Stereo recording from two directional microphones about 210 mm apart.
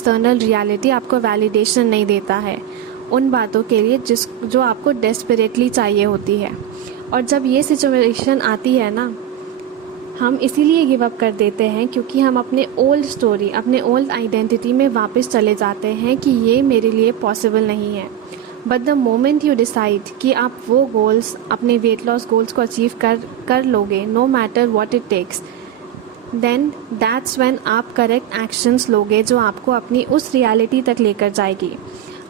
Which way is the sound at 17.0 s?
50° right (ahead or behind).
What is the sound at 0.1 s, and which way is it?
A woman's voice, 50° right (ahead or behind).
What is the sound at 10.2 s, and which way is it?
A woman's voice, 45° right (ahead or behind).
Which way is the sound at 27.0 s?
50° right (ahead or behind).